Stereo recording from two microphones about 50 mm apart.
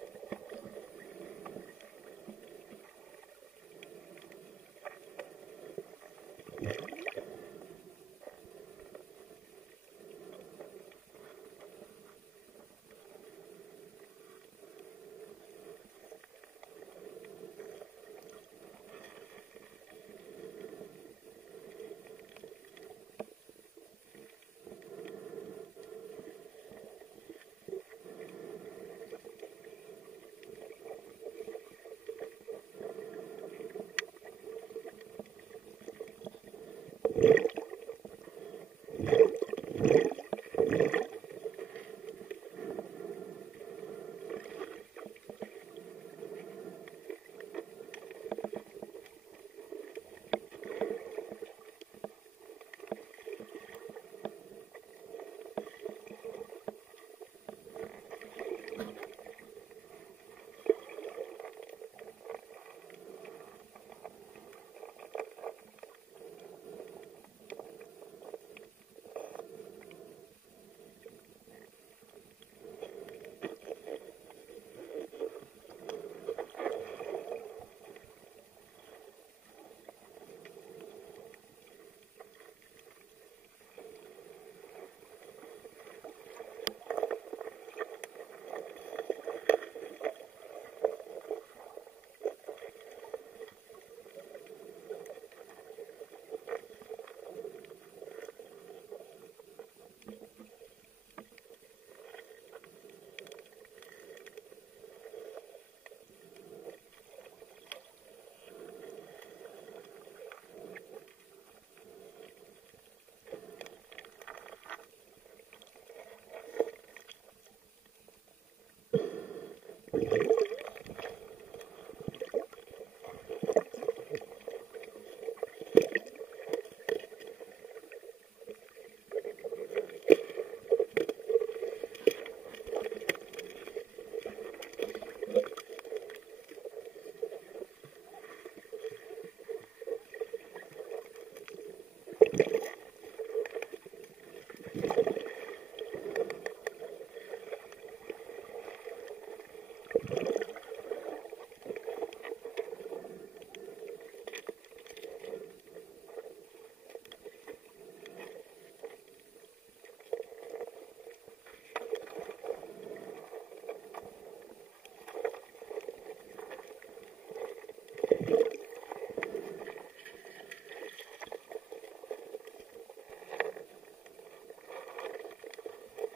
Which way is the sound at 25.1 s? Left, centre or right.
Centre.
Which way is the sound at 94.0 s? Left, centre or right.
Centre.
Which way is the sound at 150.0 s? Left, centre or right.
Left.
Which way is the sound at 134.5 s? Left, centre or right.
Left.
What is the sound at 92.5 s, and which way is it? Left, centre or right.
Boat, centre.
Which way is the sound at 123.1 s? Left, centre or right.
Centre.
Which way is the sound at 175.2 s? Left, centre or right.
Left.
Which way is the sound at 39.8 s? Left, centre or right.
Left.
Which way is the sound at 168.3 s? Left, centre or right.
Left.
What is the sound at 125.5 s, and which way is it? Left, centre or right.
Rowboat, left.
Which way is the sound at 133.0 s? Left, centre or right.
Left.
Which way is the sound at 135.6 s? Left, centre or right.
Left.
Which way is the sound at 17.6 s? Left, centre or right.
Centre.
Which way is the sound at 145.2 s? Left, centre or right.
Centre.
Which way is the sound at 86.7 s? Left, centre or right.
Centre.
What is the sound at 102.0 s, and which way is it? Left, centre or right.
Boat, centre.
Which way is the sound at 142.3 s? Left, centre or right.
Left.